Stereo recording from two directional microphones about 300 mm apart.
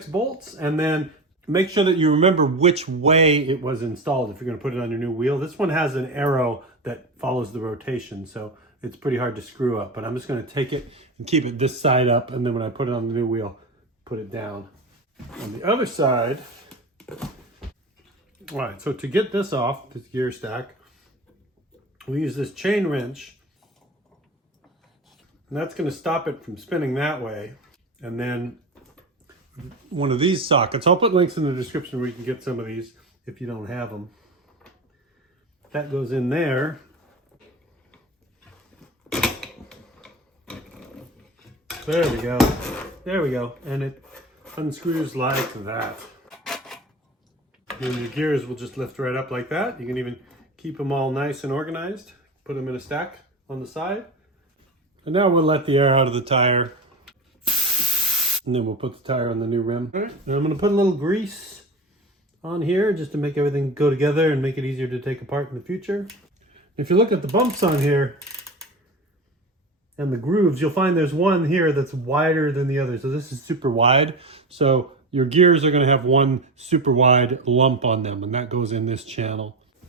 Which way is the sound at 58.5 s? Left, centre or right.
Centre.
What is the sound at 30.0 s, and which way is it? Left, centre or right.
Speech, centre.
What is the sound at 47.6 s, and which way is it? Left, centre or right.
Speech, centre.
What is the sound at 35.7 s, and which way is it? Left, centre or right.
Speech, centre.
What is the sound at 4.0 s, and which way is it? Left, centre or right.
Speech, centre.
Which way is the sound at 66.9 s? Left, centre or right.
Right.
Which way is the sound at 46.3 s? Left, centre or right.
Centre.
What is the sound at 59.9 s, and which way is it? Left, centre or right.
Speech, right.